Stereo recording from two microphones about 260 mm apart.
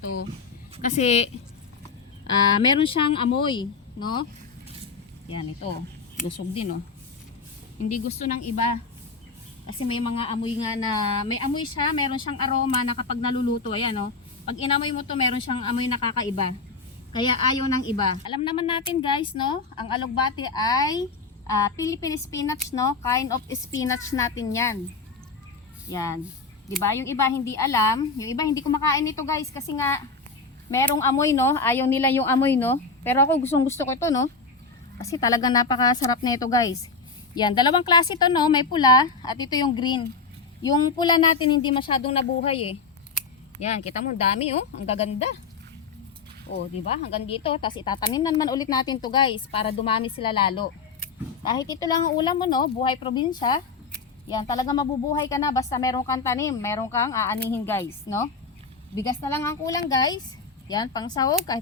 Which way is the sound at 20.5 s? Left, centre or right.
Centre.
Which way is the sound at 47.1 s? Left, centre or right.
Left.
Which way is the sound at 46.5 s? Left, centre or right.
Left.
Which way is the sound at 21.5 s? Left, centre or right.
Centre.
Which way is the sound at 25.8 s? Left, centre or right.
Centre.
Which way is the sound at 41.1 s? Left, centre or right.
Centre.